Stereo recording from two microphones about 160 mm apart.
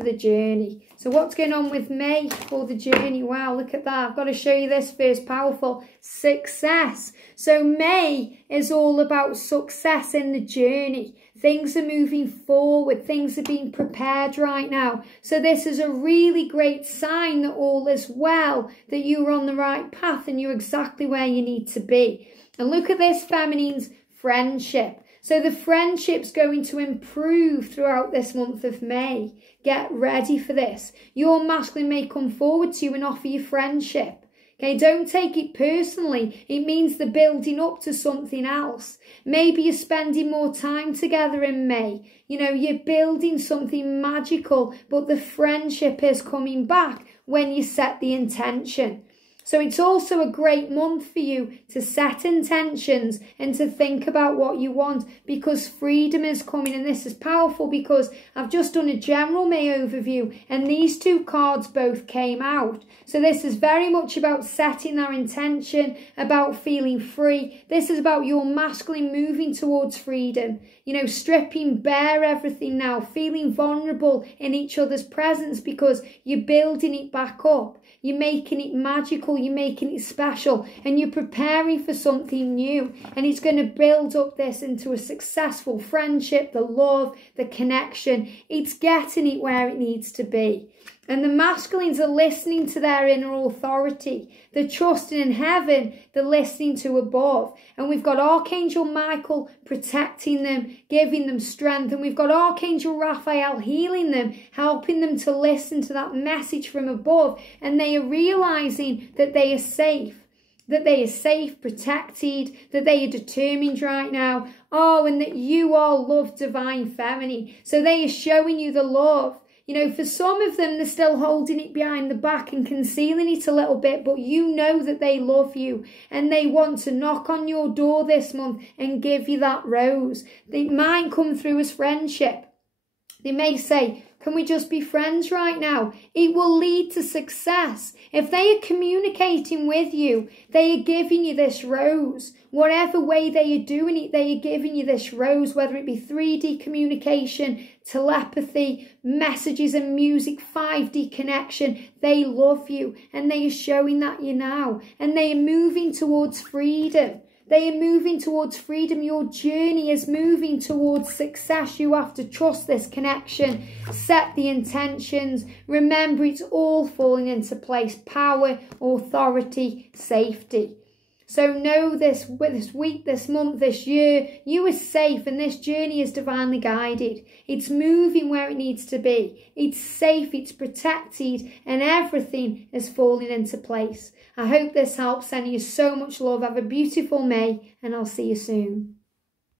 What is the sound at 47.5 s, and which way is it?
A woman's voice, 5° left (ahead or behind).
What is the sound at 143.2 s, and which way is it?
Speech, 5° left (ahead or behind).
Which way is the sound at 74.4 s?
5° left (ahead or behind).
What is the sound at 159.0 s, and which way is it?
Speech, 5° left (ahead or behind).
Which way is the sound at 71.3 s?
5° left (ahead or behind).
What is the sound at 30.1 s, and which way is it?
A woman's voice, centre (ahead or behind).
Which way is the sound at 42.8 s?
5° left (ahead or behind).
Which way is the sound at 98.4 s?
5° left (ahead or behind).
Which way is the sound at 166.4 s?
5° left (ahead or behind).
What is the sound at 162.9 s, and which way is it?
Speech, 5° left (ahead or behind).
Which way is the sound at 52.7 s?
5° left (ahead or behind).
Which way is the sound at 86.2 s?
5° left (ahead or behind).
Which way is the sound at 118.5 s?
5° left (ahead or behind).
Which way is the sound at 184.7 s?
5° left (ahead or behind).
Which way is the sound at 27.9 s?
5° left (ahead or behind).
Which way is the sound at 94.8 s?
5° left (ahead or behind).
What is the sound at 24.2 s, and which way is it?
A woman's voice, 10° left (ahead or behind).